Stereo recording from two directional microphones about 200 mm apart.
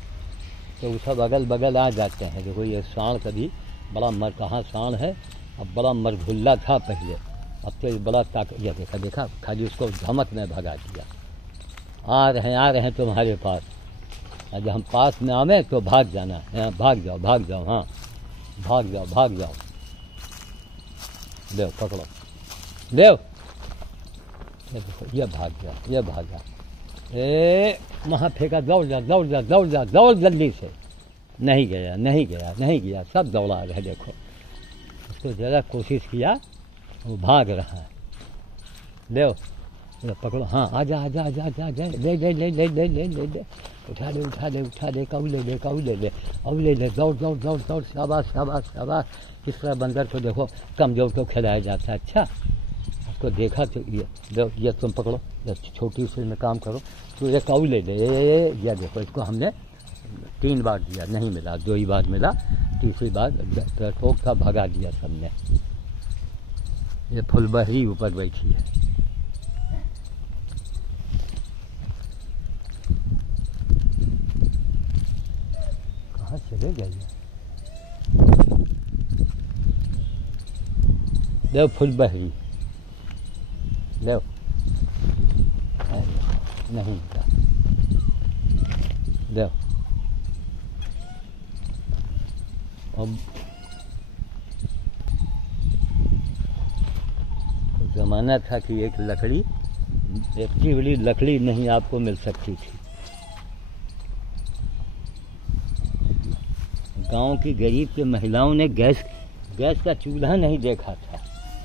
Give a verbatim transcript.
तो सब अगल बगल आ जाते हैं। देखो ये सांड कभी बड़ा मर कहाँ सांड है, अब बड़ा मरघुल्ला था पहले, अब तो बड़ा ताकत। यह देखा देखा खाली उसको धमक में भगा दिया। आ रहे हैं आ रहे हैं तुम्हारे पास, जब हम पास में आवे तो भाग जाना है, भाग जाओ भाग जाओ, हाँ भाग जाओ भाग जाओ। देव पकड़ो देव, ये देखो ये भाग गया ये भागा, ए वहाँ फेंका, दौड़ जा दौड़ जा दौड़ जा दौड़ जल्दी से। नहीं गया नहीं गया नहीं गया, सब दौड़ा रहे। देखो उसको ज़रा कोशिश किया, वो भाग रहा है। देव पकड़ो, हाँ आजा आजा आजा आजा आजा, ले ले ले ले ले ले ले ले, उठा ले उठा ले उठा ले, कऊ ले ले कऊ ले ले अब ले ले, दौड़ दौड़ दौड़ दौड़, शाबाश शाबाश शाबाश। इस तरह बंदर को देखो कमजोर को खिलाया जाता है। अच्छा उसको देखा तो ये देव, ये तुम पकड़ो, छोटी सी में काम करो, तो ये कऊ ले ले। यह देखो इसको हमने तीन बार दिया, नहीं मिला, दो ही बार मिला, तीसरी बार ठोक था भगा दिया सबने। ये फुलबहरी ऊपर बैठी है। कहाँ चले गई है देव फुलबहरी, देव नहीं मिला, देव अब ज़माना था कि एक लकड़ी, इतनी बड़ी लकड़ी नहीं आपको मिल सकती थी। गांव की गरीब के महिलाओं ने गैस गैस का चूल्हा नहीं देखा था।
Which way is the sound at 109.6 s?
30° right (ahead or behind).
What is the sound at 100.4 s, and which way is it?
Speech, 30° right (ahead or behind).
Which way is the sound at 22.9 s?
30° right (ahead or behind).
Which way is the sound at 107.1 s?
35° right (ahead or behind).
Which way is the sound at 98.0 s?
25° right (ahead or behind).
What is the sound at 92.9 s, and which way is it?
Speech, 35° right (ahead or behind).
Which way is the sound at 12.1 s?
25° right (ahead or behind).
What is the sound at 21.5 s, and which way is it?
Speech, 25° right (ahead or behind).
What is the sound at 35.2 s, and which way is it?
Speech, 35° right (ahead or behind).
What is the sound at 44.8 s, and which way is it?
Speech, 30° right (ahead or behind).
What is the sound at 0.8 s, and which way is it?
Speech, 25° right (ahead or behind).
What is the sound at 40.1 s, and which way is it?
Speech, 35° right (ahead or behind).